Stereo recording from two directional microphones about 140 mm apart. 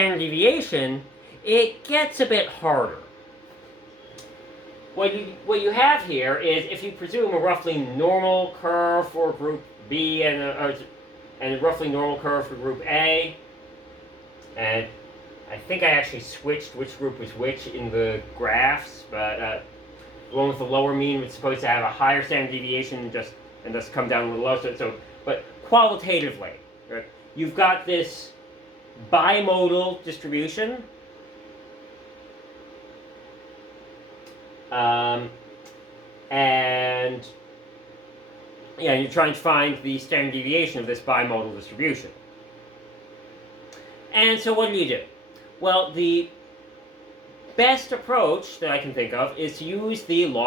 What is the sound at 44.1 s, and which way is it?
Speech, 25° left (ahead or behind).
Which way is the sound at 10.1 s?
15° left (ahead or behind).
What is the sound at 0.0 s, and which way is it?
Speech, 15° left (ahead or behind).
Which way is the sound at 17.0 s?
15° left (ahead or behind).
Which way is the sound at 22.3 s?
25° left (ahead or behind).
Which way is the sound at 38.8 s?
25° left (ahead or behind).